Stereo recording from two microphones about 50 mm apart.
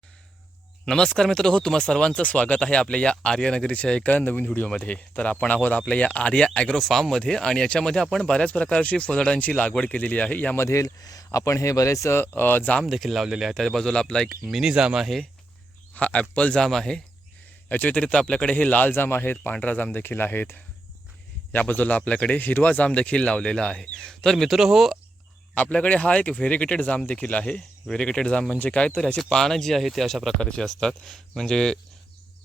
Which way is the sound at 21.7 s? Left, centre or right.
Left.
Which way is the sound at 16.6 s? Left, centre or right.
Centre.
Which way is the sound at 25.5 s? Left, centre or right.
Left.